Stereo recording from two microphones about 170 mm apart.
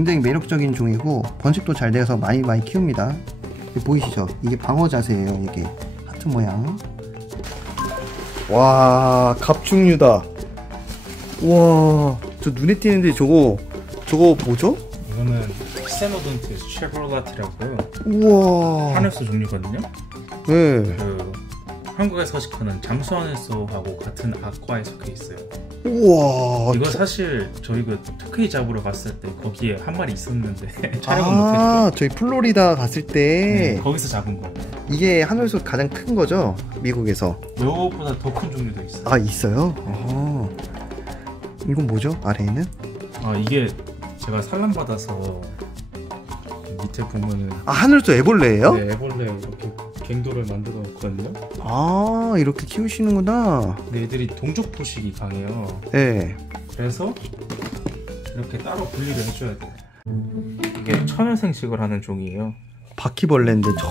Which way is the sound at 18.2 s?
10° left (ahead or behind).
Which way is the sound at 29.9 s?
70° right (ahead or behind).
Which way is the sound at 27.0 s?
85° right.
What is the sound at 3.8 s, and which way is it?
Speech, 25° right (ahead or behind).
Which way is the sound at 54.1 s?
60° right (ahead or behind).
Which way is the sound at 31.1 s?
10° left (ahead or behind).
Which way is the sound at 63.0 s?
Centre (ahead or behind).